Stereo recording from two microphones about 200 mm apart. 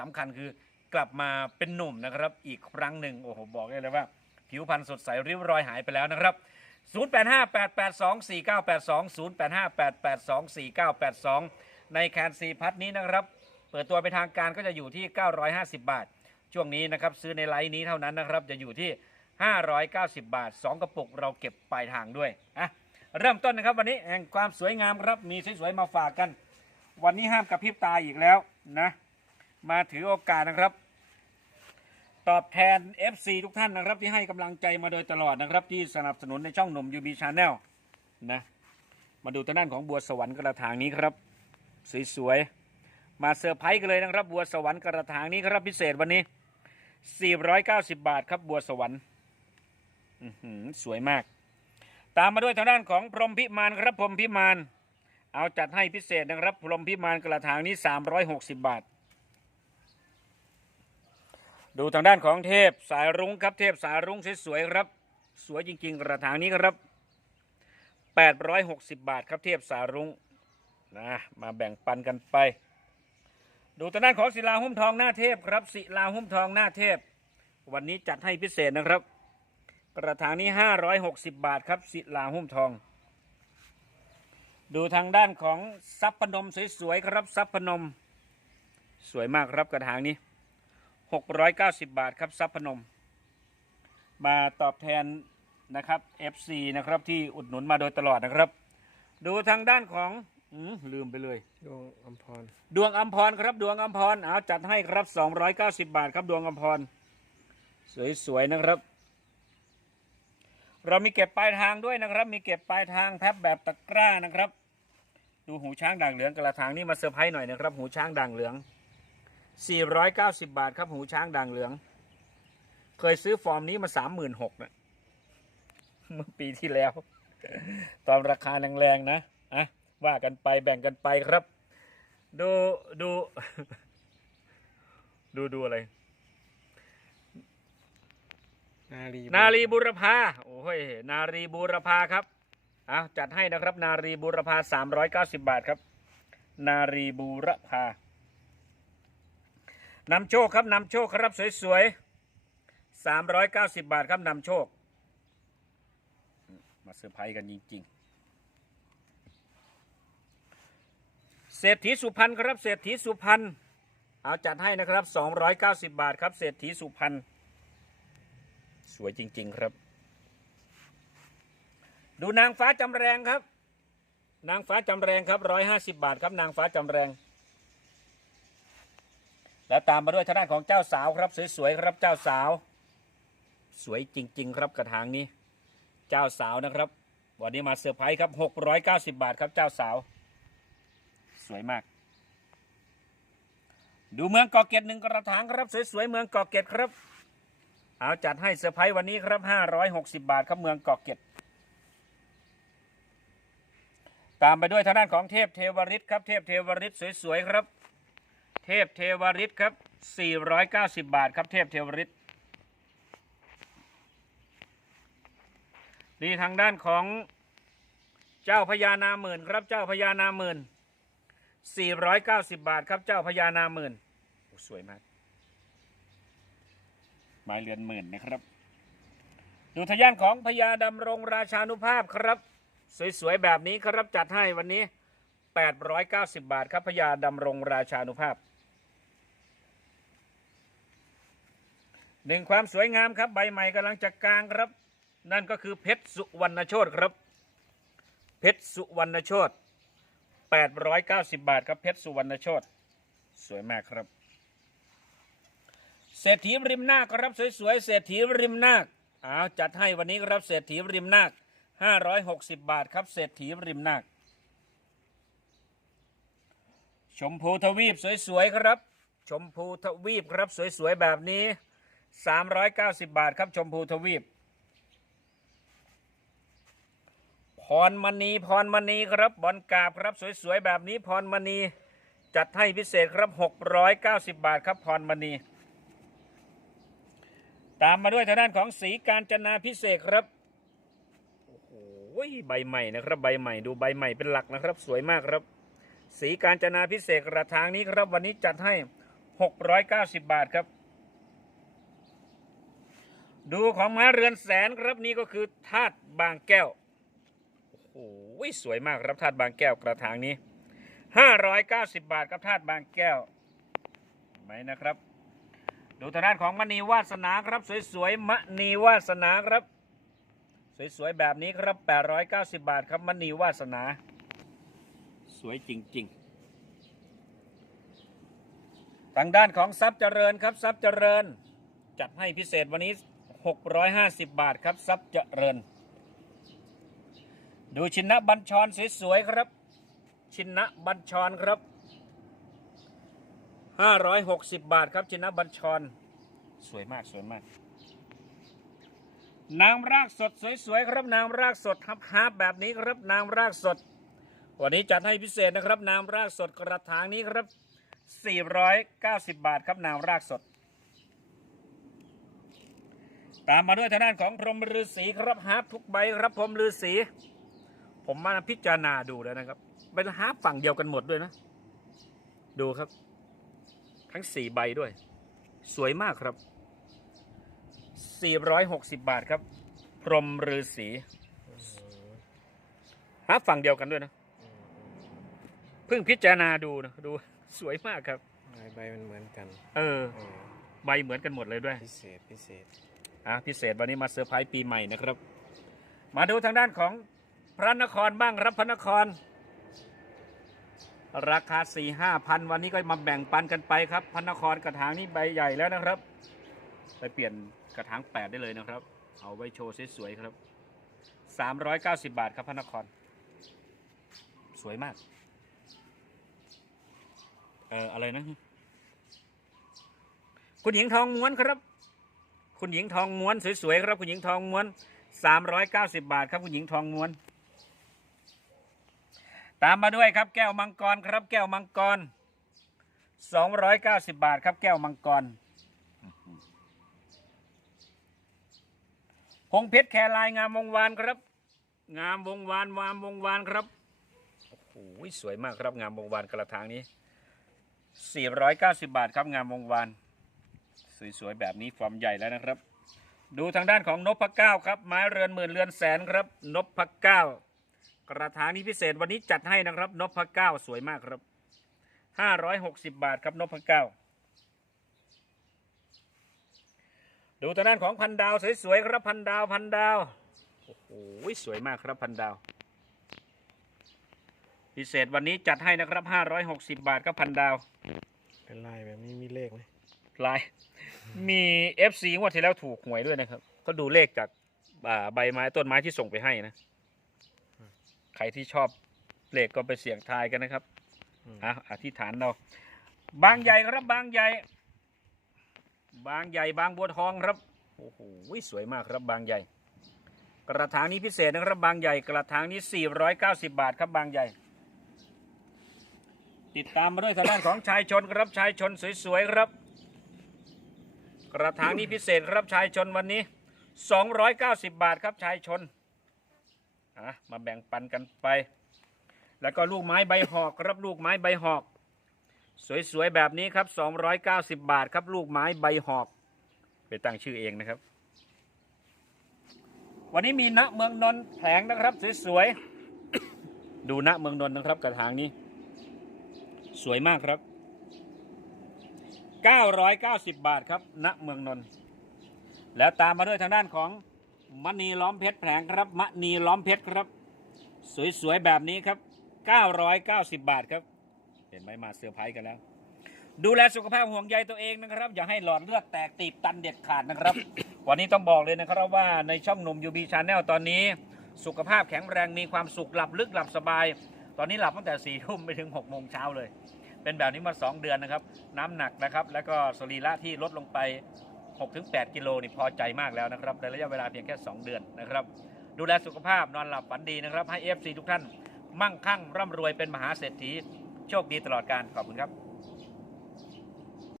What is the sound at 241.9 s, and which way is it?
Speech, 15° left (ahead or behind).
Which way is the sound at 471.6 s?
10° right (ahead or behind).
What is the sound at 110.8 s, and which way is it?
A man's voice, 20° right (ahead or behind).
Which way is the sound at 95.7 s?
5° right (ahead or behind).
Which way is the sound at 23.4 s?
5° left (ahead or behind).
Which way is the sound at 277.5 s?
30° left (ahead or behind).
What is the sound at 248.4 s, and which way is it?
Speech, 15° left (ahead or behind).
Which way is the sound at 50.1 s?
5° right (ahead or behind).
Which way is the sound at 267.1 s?
40° left (ahead or behind).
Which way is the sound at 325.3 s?
35° left (ahead or behind).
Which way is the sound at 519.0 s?
15° left (ahead or behind).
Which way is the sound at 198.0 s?
15° left (ahead or behind).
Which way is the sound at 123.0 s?
20° left (ahead or behind).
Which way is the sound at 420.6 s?
15° left (ahead or behind).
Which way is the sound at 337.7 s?
40° left (ahead or behind).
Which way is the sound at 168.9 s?
15° left (ahead or behind).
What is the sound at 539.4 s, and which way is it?
Speech, 35° left (ahead or behind).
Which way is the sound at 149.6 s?
15° left (ahead or behind).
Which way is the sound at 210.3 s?
5° left (ahead or behind).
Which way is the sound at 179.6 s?
20° left (ahead or behind).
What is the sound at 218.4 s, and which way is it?
Speech, 10° left (ahead or behind).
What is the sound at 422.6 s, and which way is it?
Speech, 10° left (ahead or behind).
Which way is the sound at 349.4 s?
30° left (ahead or behind).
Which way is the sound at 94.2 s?
20° right (ahead or behind).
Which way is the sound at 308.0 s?
Centre (ahead or behind).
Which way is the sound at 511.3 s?
5° right (ahead or behind).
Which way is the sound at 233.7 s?
15° left (ahead or behind).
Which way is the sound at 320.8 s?
20° left (ahead or behind).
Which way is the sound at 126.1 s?
10° left (ahead or behind).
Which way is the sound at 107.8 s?
20° right (ahead or behind).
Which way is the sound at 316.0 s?
5° left (ahead or behind).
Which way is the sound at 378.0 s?
20° left (ahead or behind).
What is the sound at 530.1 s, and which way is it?
A man's voice, 15° left (ahead or behind).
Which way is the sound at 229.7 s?
35° left (ahead or behind).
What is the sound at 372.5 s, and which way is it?
Speech, 20° left (ahead or behind).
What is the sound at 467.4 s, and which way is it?
A man's voice, 30° left (ahead or behind).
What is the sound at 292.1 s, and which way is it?
A man's voice, 15° left (ahead or behind).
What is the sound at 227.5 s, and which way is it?
Speech, 30° left (ahead or behind).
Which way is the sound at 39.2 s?
25° right (ahead or behind).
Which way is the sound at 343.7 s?
25° left (ahead or behind).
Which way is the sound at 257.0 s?
25° left (ahead or behind).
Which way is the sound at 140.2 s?
Centre (ahead or behind).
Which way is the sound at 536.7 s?
35° left (ahead or behind).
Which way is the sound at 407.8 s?
5° left (ahead or behind).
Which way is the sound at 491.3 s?
Centre (ahead or behind).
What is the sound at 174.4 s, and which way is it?
A man's voice, 25° left (ahead or behind).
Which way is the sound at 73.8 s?
5° right (ahead or behind).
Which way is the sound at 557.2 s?
5° left (ahead or behind).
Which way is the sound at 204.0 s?
20° left (ahead or behind).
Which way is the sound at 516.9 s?
5° left (ahead or behind).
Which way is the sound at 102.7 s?
20° right (ahead or behind).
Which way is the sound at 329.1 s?
20° left (ahead or behind).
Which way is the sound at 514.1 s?
Centre (ahead or behind).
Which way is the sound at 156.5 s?
10° left (ahead or behind).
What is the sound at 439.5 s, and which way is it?
Speech, 20° left (ahead or behind).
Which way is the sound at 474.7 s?
Centre (ahead or behind).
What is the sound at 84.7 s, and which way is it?
Speech, 25° right (ahead or behind).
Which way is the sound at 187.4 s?
30° left (ahead or behind).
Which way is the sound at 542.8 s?
25° left (ahead or behind).